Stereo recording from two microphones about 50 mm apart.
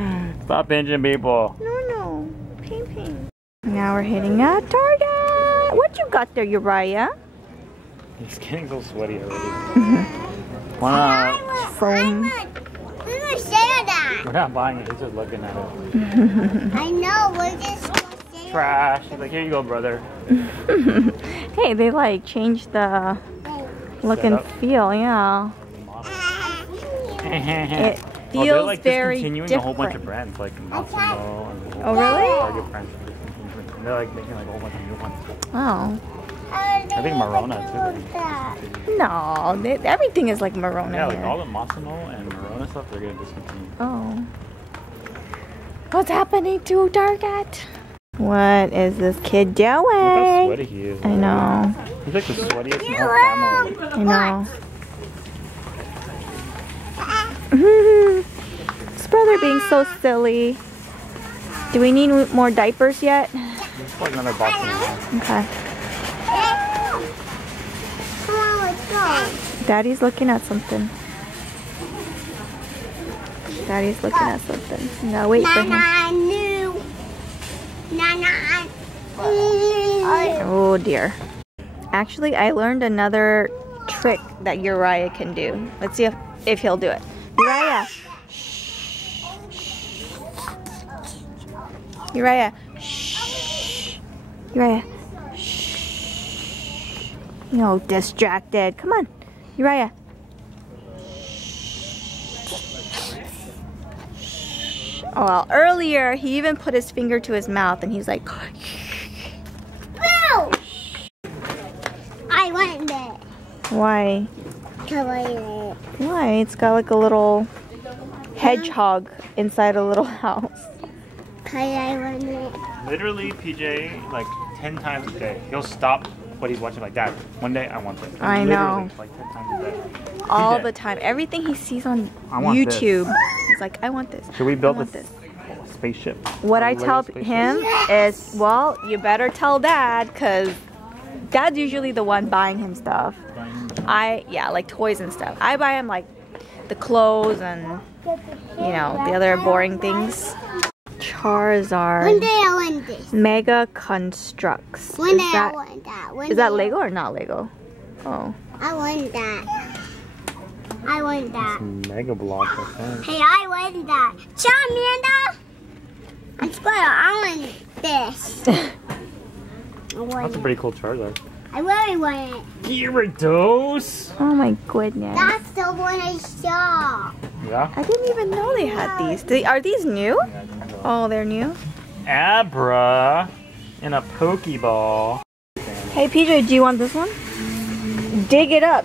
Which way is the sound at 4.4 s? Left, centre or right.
Right.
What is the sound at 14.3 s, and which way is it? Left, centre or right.
Speech, right.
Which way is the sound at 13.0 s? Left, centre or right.
Left.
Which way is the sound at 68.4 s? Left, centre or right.
Left.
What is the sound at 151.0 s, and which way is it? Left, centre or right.
A woman's voice, centre.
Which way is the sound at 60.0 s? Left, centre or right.
Right.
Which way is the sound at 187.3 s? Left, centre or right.
Left.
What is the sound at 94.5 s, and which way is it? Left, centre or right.
A woman's voice, right.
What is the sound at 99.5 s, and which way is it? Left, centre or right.
Speech, right.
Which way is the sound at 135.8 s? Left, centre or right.
Left.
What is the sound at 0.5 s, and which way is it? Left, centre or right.
Speech, left.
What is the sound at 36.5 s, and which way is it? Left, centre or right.
A child's voice, left.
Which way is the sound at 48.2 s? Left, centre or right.
Centre.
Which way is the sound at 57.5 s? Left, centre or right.
Right.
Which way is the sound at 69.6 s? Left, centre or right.
Right.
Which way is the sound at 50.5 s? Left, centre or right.
Right.